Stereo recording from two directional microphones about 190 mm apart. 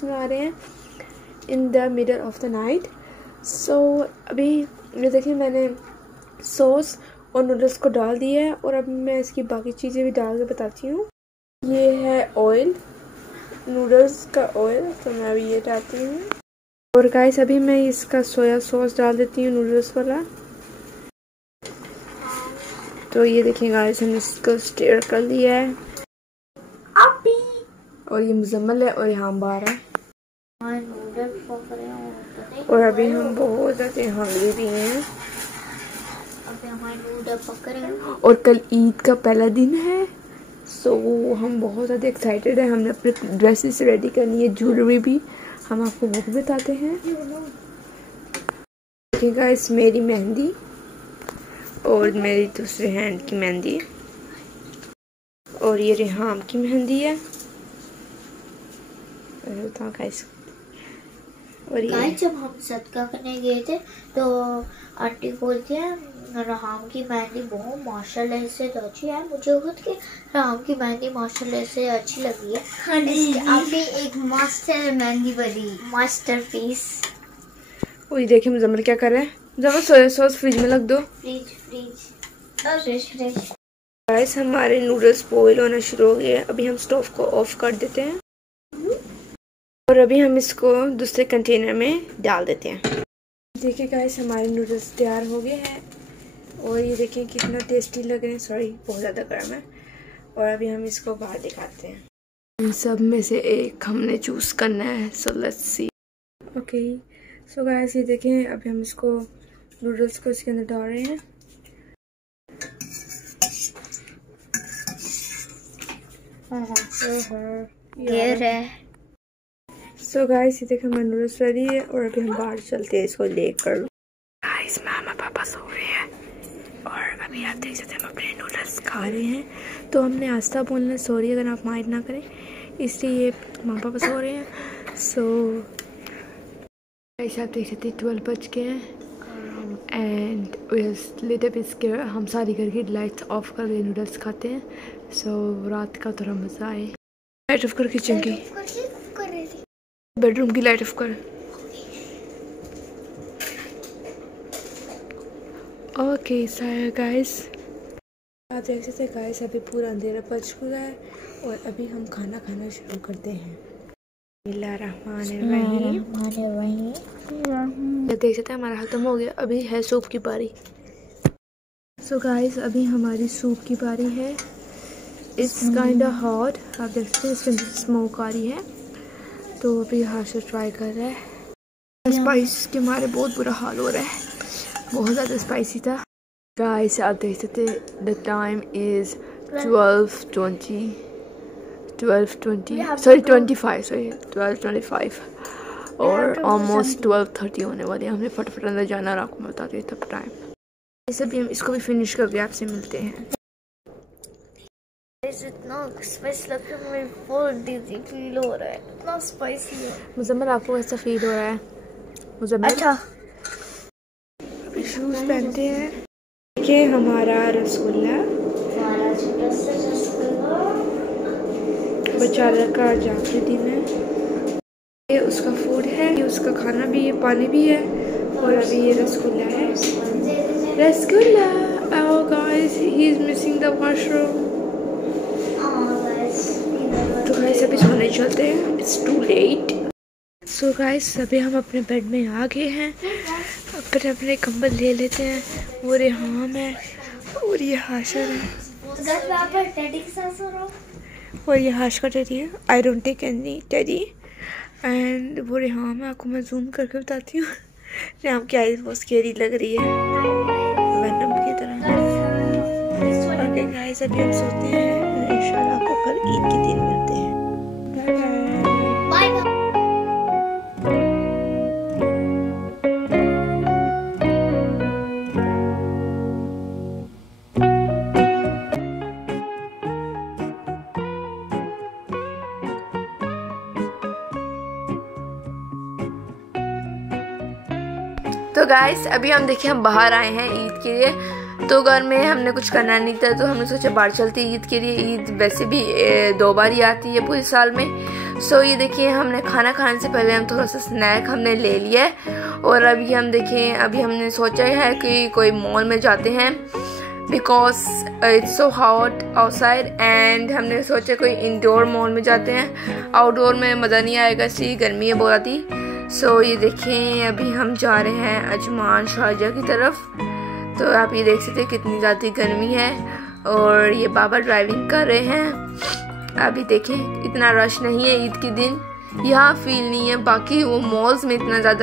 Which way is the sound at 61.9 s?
40° right (ahead or behind).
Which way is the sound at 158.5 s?
30° left (ahead or behind).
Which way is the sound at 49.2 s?
15° left (ahead or behind).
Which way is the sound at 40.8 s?
Centre (ahead or behind).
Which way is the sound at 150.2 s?
Centre (ahead or behind).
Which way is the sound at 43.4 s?
25° left (ahead or behind).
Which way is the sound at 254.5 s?
Centre (ahead or behind).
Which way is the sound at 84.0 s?
Centre (ahead or behind).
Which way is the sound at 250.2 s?
35° right (ahead or behind).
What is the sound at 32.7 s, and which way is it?
Speech, 15° left (ahead or behind).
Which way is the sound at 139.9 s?
Centre (ahead or behind).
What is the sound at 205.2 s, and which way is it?
A woman's voice, 10° right (ahead or behind).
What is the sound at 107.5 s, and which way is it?
A woman's voice, 60° right (ahead or behind).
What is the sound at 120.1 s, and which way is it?
A woman's voice, 5° left (ahead or behind).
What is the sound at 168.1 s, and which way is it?
A woman's voice, centre (ahead or behind).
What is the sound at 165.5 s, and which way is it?
Speech, 30° left (ahead or behind).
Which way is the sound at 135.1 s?
5° left (ahead or behind).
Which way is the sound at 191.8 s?
Centre (ahead or behind).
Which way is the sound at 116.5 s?
5° left (ahead or behind).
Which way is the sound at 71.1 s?
20° right (ahead or behind).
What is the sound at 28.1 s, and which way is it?
Speech, 20° left (ahead or behind).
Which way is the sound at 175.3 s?
Centre (ahead or behind).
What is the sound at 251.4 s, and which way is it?
A woman's voice, 10° right (ahead or behind).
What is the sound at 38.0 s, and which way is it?
Speech, 20° left (ahead or behind).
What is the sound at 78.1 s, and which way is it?
Speech, centre (ahead or behind).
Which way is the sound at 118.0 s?
40° right (ahead or behind).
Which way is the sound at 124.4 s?
5° right (ahead or behind).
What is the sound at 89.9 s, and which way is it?
Speech, centre (ahead or behind).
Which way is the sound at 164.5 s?
Centre (ahead or behind).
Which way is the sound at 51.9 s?
10° left (ahead or behind).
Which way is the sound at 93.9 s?
45° left (ahead or behind).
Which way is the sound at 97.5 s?
40° left (ahead or behind).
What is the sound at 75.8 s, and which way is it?
Speech, 15° right (ahead or behind).